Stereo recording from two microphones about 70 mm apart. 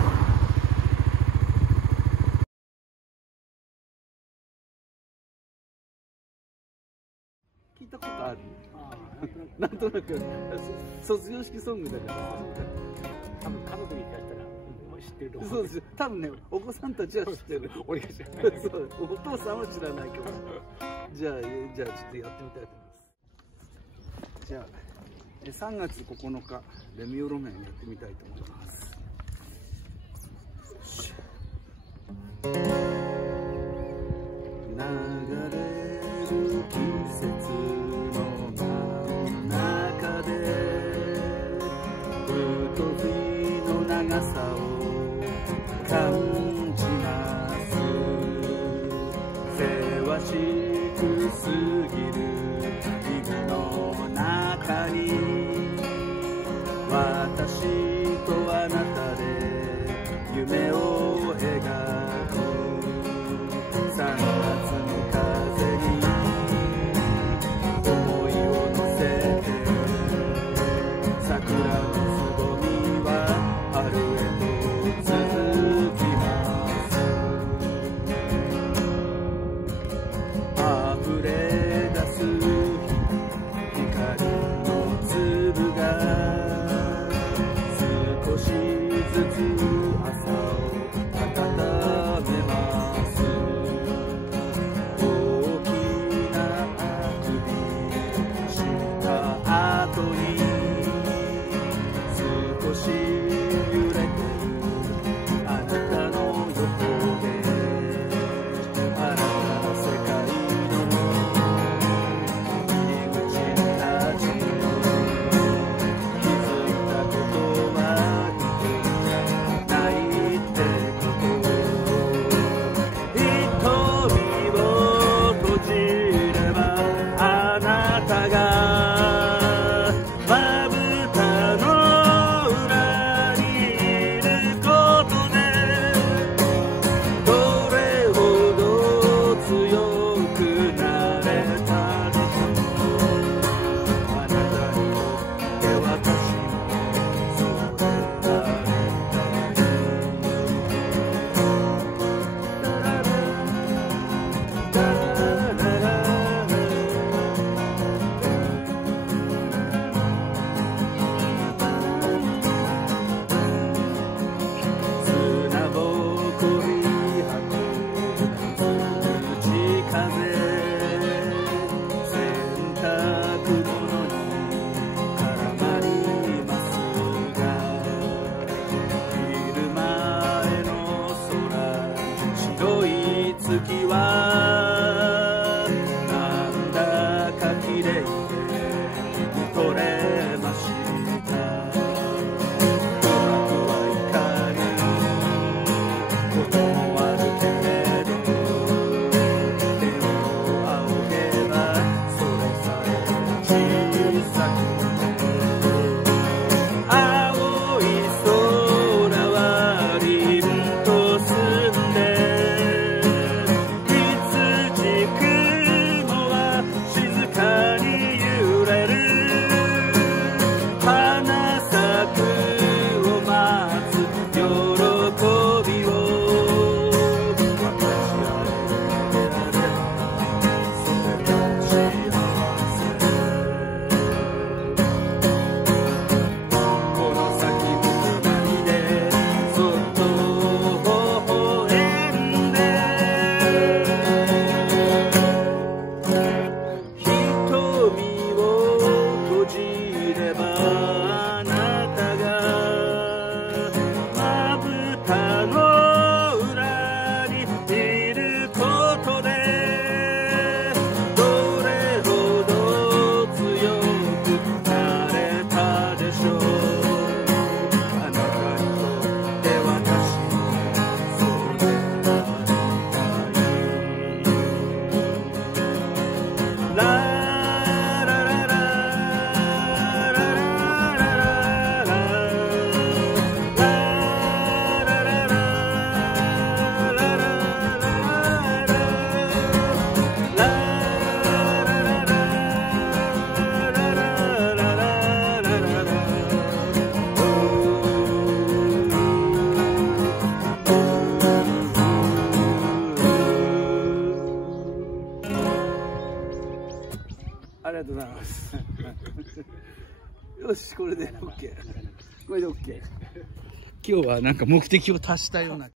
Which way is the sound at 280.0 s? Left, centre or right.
Right.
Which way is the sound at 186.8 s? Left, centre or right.
Right.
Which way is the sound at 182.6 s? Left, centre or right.
Right.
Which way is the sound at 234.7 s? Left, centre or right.
Right.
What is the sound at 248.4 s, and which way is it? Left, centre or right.
Music, right.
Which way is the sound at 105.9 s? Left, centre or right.
Right.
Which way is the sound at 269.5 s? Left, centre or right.
Right.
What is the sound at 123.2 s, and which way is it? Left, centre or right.
Music, right.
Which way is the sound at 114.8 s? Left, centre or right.
Right.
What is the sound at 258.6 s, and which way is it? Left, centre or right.
Music, right.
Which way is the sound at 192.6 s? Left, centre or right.
Right.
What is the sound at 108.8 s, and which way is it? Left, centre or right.
Music, right.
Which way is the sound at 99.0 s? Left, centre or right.
Right.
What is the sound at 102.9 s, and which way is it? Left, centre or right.
Music, right.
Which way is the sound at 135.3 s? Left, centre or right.
Right.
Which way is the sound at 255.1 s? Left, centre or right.
Right.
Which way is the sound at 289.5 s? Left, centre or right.
Right.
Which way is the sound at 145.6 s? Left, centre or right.
Right.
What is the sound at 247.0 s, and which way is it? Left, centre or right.
Music, right.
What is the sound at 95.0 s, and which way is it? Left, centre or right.
Music, right.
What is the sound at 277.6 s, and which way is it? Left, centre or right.
Music, right.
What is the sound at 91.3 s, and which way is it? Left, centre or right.
Music, right.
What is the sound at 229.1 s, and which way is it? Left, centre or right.
Music, right.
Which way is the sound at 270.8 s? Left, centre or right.
Right.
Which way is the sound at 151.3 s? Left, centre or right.
Right.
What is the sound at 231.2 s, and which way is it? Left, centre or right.
Music, right.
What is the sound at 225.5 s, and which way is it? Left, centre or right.
Music, right.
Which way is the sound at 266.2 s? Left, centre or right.
Right.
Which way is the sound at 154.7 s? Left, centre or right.
Right.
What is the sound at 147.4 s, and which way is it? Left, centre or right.
Music, right.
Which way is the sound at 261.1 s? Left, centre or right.
Right.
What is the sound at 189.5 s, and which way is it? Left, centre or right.
Music, right.